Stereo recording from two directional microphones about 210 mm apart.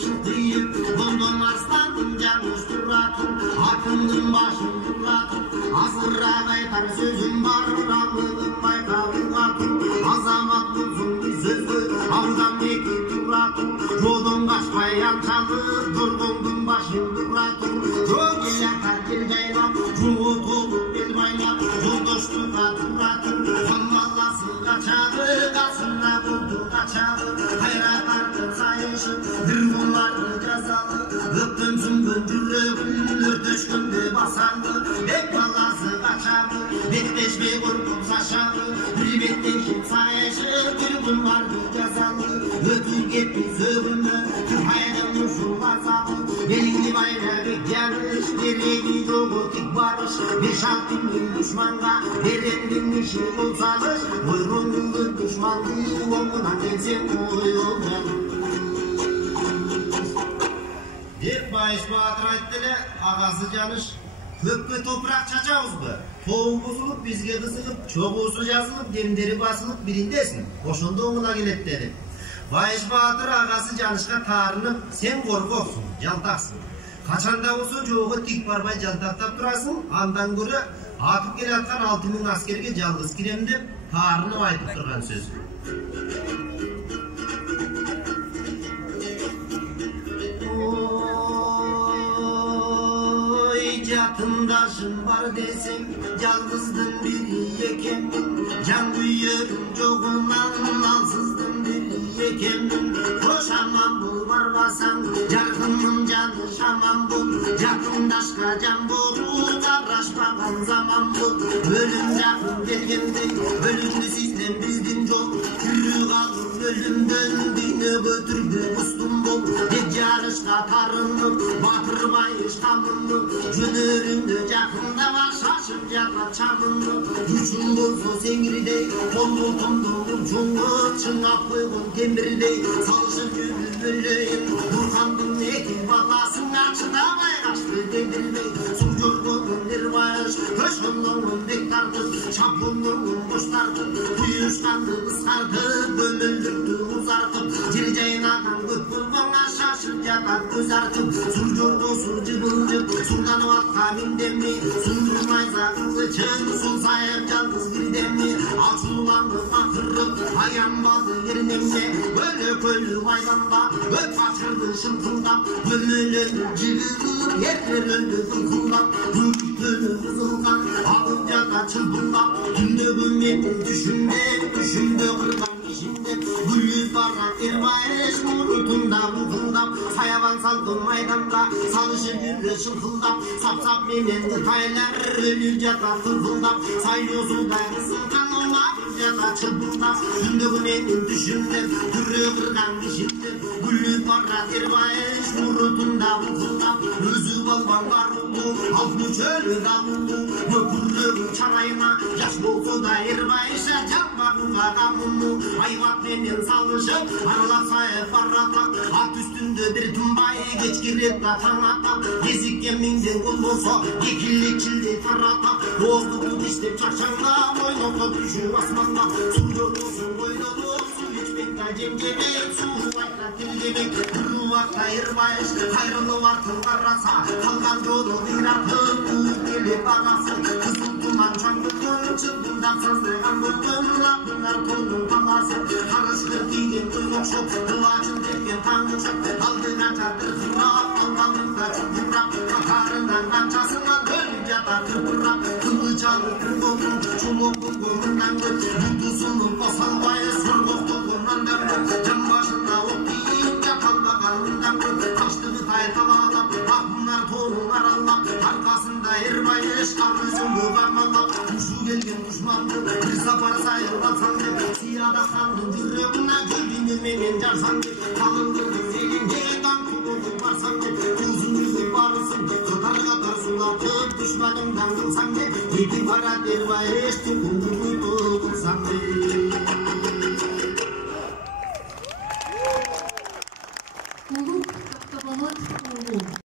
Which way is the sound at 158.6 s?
45° right (ahead or behind).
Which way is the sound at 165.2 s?
45° right (ahead or behind).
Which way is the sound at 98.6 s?
40° right (ahead or behind).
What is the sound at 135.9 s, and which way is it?
Music, 45° right (ahead or behind).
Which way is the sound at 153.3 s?
45° right (ahead or behind).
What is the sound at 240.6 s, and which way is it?
Music, 50° right (ahead or behind).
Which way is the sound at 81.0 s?
50° right (ahead or behind).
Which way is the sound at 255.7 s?
45° right (ahead or behind).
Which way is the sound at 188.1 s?
35° right (ahead or behind).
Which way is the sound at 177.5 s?
25° right (ahead or behind).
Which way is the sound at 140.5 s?
45° right (ahead or behind).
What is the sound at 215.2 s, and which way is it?
Music, 35° right (ahead or behind).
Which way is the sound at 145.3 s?
45° right (ahead or behind).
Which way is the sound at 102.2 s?
45° right (ahead or behind).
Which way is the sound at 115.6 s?
45° right (ahead or behind).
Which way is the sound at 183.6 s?
30° right (ahead or behind).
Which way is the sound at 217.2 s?
35° right (ahead or behind).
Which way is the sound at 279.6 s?
35° right (ahead or behind).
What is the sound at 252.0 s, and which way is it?
Music, 45° right (ahead or behind).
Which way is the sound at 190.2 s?
35° right (ahead or behind).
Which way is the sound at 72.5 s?
50° right (ahead or behind).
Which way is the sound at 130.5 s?
45° right (ahead or behind).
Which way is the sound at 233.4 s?
45° right (ahead or behind).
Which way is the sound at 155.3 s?
45° right (ahead or behind).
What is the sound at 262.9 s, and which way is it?
Music, 45° right (ahead or behind).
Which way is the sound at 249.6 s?
45° right (ahead or behind).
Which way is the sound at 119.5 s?
45° right (ahead or behind).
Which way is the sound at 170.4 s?
40° right (ahead or behind).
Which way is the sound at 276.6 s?
20° right (ahead or behind).